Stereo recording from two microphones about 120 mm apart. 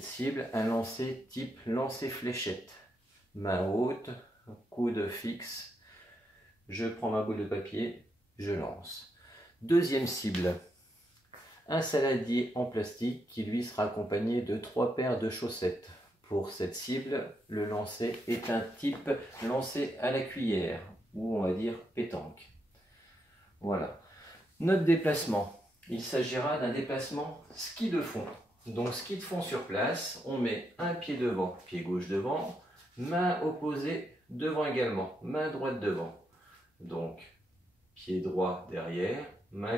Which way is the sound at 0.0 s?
20° left (ahead or behind).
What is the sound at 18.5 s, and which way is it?
Speech, 15° left (ahead or behind).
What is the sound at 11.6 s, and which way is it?
Speech, 35° left (ahead or behind).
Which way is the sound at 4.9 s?
25° left (ahead or behind).